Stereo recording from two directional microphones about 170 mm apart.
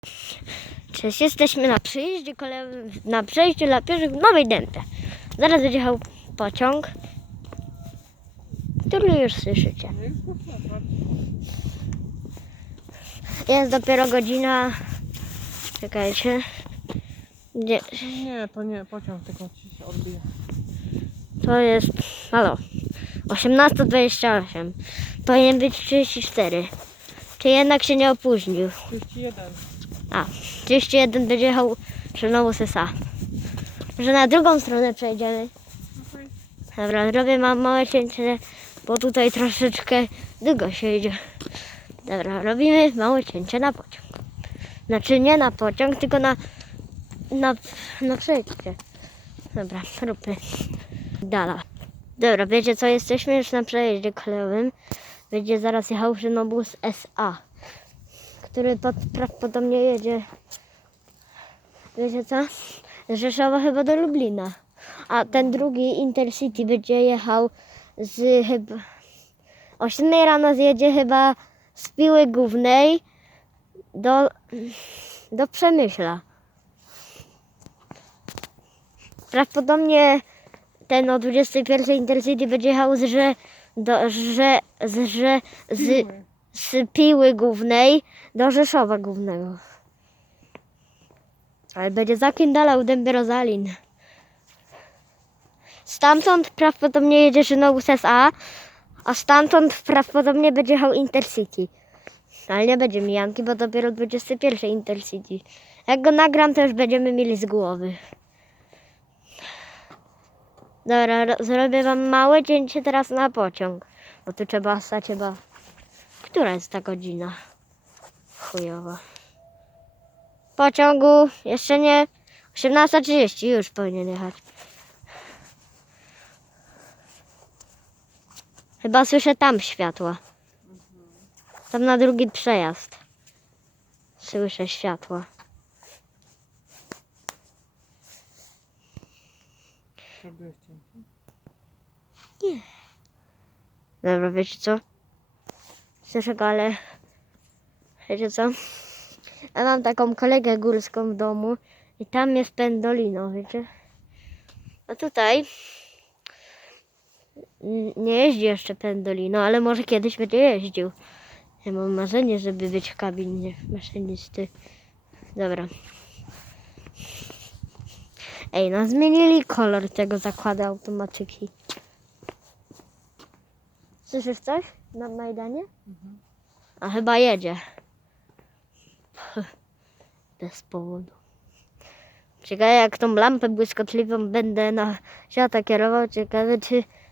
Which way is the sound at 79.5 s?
15° right (ahead or behind).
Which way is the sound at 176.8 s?
5° right (ahead or behind).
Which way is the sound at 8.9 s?
Centre (ahead or behind).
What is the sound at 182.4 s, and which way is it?
Speech, 5° right (ahead or behind).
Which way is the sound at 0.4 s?
10° left (ahead or behind).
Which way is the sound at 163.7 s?
Centre (ahead or behind).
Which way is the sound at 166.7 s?
5° right (ahead or behind).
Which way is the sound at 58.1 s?
20° right (ahead or behind).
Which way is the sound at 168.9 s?
15° right (ahead or behind).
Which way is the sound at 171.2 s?
35° right (ahead or behind).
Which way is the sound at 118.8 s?
5° right (ahead or behind).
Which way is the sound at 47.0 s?
5° right (ahead or behind).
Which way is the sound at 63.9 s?
10° left (ahead or behind).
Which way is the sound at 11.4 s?
20° right (ahead or behind).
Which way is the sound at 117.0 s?
5° left (ahead or behind).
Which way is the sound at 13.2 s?
15° right (ahead or behind).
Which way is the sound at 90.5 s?
5° right (ahead or behind).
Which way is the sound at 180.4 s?
Centre (ahead or behind).